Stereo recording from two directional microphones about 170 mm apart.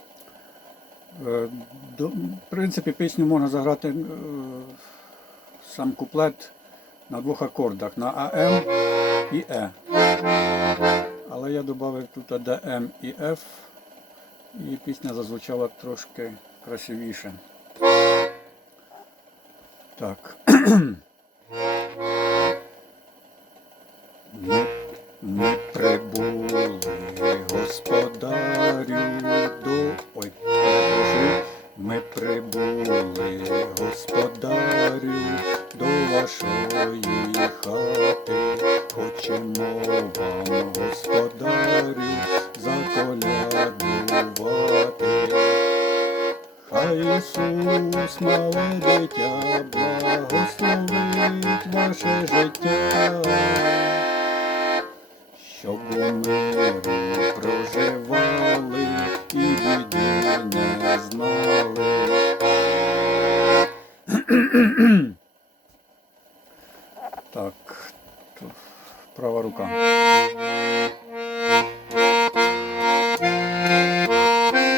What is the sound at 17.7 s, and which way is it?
Accordion, 15° right (ahead or behind).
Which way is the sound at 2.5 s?
10° left (ahead or behind).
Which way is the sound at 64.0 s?
10° left (ahead or behind).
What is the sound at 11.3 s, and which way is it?
A man's voice, 15° left (ahead or behind).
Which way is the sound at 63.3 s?
10° right (ahead or behind).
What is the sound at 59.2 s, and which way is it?
Accordion, 30° right (ahead or behind).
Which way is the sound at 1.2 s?
10° left (ahead or behind).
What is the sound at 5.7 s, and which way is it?
A man's voice, 15° left (ahead or behind).